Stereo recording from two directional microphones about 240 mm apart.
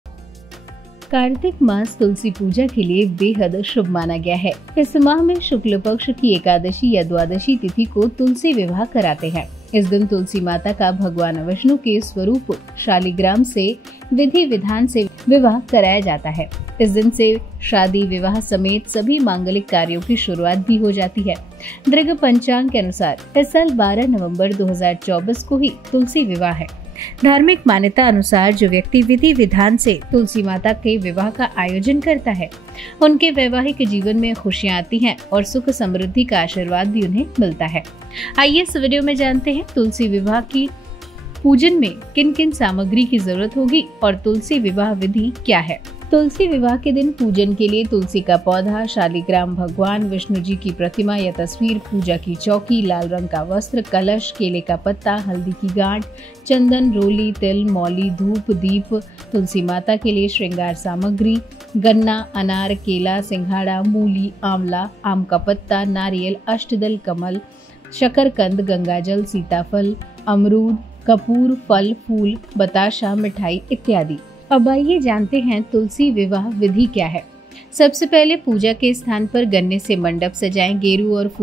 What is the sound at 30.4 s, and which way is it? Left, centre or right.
Speech, centre.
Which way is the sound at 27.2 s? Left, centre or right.
Centre.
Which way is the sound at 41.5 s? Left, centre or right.
Centre.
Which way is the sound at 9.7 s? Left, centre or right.
Centre.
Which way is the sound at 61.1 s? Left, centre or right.
Centre.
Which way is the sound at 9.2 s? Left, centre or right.
Centre.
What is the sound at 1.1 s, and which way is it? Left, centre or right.
Speech, centre.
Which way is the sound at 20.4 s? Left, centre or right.
Centre.